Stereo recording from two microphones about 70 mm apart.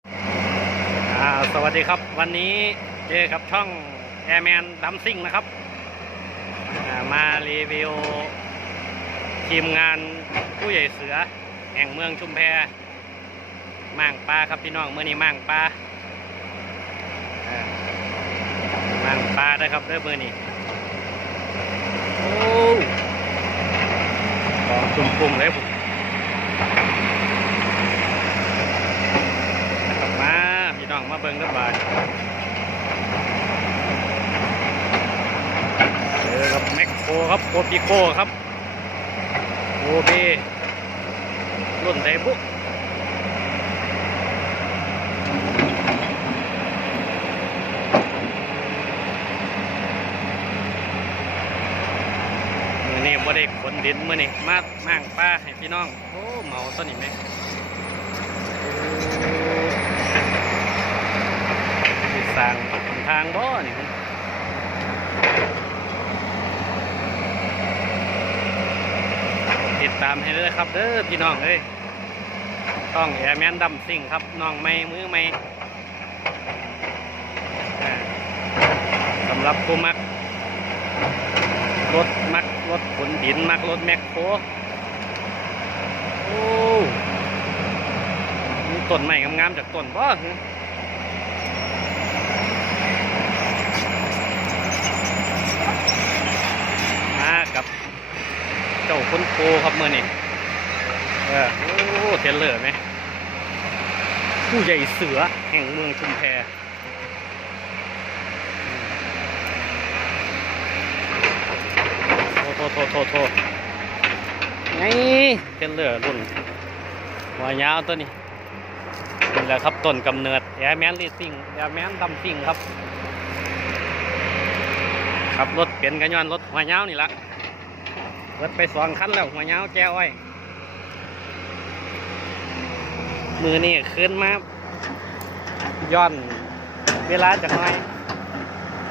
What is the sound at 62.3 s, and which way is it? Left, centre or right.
Vehicle, centre.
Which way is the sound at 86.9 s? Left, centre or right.
Left.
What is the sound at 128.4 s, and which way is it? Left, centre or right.
Speech, right.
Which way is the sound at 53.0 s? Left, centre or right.
Right.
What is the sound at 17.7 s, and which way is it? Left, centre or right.
Vehicle, left.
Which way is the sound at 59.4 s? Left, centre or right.
Left.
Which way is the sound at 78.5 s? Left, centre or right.
Left.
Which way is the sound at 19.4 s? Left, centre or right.
Right.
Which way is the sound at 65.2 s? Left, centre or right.
Left.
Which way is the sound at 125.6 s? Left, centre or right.
Centre.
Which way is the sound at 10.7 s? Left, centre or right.
Right.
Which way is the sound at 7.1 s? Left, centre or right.
Centre.